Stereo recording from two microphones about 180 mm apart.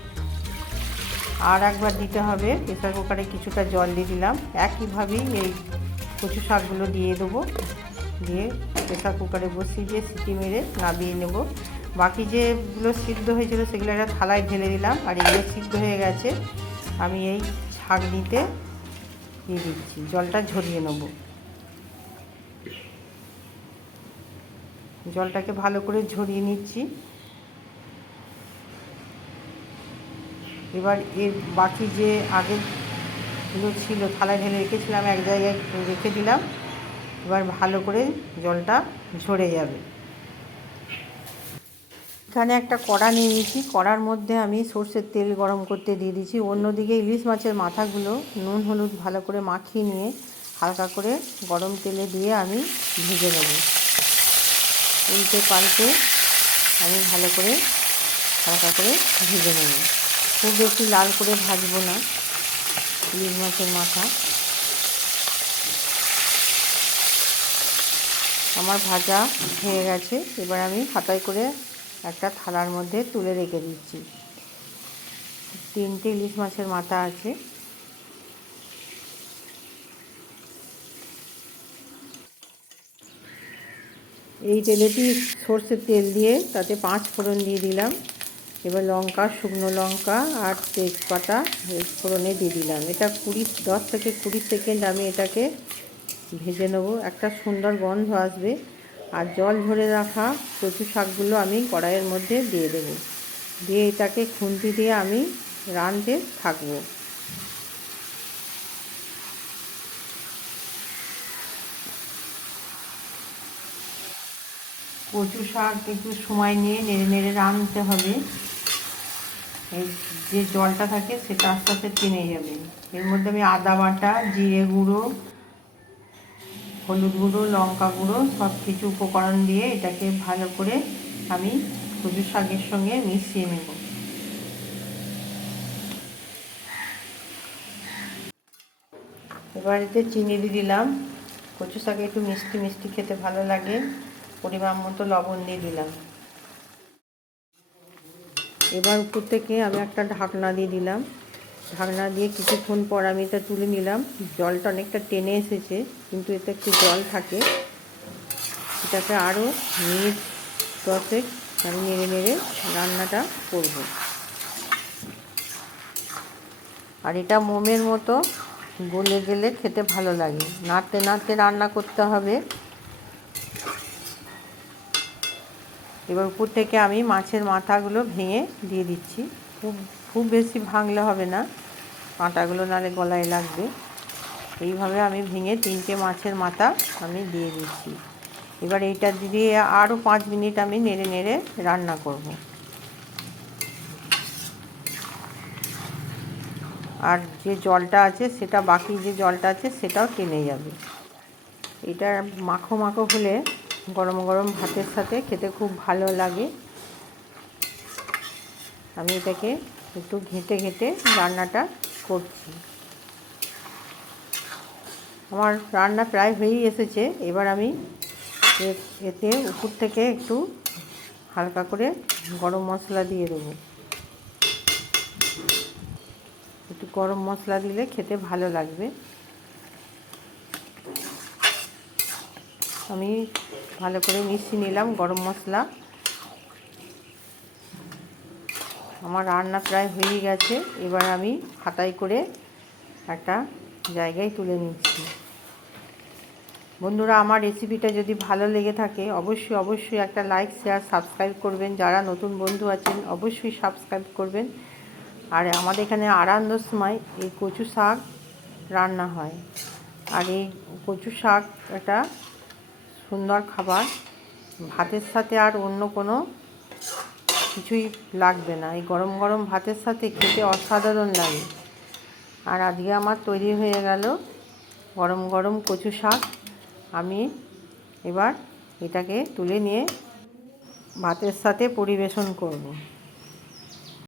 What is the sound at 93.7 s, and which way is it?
Speech, 5° left (ahead or behind).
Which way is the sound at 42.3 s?
20° left (ahead or behind).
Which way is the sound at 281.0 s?
10° left (ahead or behind).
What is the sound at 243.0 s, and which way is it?
A woman's voice, 5° left (ahead or behind).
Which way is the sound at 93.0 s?
5° right (ahead or behind).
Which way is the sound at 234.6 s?
10° left (ahead or behind).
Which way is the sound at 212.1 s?
20° left (ahead or behind).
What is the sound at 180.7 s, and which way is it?
Stir, 5° left (ahead or behind).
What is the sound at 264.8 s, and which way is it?
Dishes, 10° left (ahead or behind).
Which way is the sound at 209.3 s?
5° left (ahead or behind).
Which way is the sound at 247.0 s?
10° left (ahead or behind).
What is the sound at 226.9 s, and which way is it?
Speech, 15° left (ahead or behind).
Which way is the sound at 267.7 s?
10° left (ahead or behind).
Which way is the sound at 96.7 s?
5° left (ahead or behind).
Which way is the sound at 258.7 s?
5° left (ahead or behind).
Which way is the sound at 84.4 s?
5° left (ahead or behind).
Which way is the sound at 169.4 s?
10° left (ahead or behind).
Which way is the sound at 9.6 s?
10° left (ahead or behind).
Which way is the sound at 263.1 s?
10° left (ahead or behind).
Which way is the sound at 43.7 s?
10° left (ahead or behind).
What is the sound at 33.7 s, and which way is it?
A woman's voice, 10° left (ahead or behind).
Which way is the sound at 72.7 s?
15° left (ahead or behind).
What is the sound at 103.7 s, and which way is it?
Speech, 10° left (ahead or behind).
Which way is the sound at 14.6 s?
5° left (ahead or behind).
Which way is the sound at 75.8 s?
10° left (ahead or behind).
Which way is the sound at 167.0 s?
15° left (ahead or behind).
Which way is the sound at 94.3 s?
5° left (ahead or behind).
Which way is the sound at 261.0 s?
10° left (ahead or behind).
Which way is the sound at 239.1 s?
Centre (ahead or behind).